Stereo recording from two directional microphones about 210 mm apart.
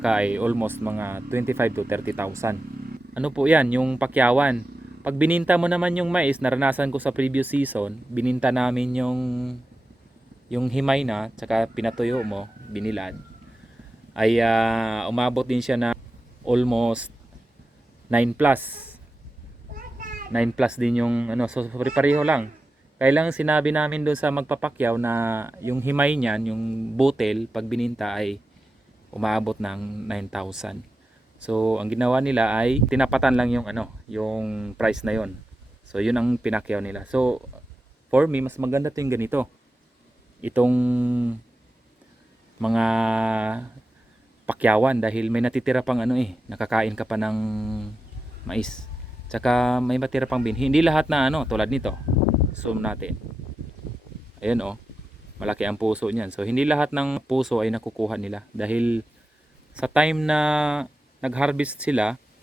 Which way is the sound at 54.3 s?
5° right (ahead or behind).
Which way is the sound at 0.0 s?
5° right (ahead or behind).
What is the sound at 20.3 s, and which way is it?
Speech, 5° right (ahead or behind).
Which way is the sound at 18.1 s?
5° right (ahead or behind).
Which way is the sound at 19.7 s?
40° right (ahead or behind).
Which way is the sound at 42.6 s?
Centre (ahead or behind).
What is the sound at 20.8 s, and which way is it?
Speech, 5° right (ahead or behind).